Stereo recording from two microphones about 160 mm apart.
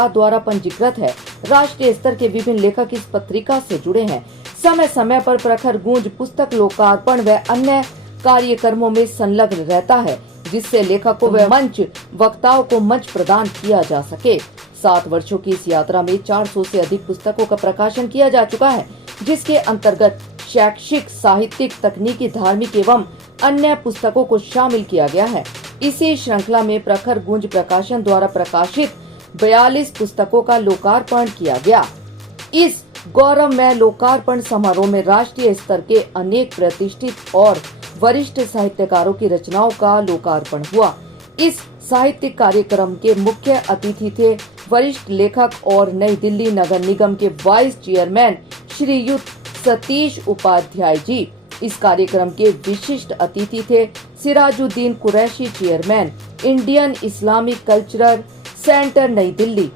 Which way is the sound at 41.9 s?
35° right (ahead or behind).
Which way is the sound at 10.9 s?
30° right (ahead or behind).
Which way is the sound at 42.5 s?
Centre (ahead or behind).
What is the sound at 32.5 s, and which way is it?
A woman's voice, 30° right (ahead or behind).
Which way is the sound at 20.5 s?
35° right (ahead or behind).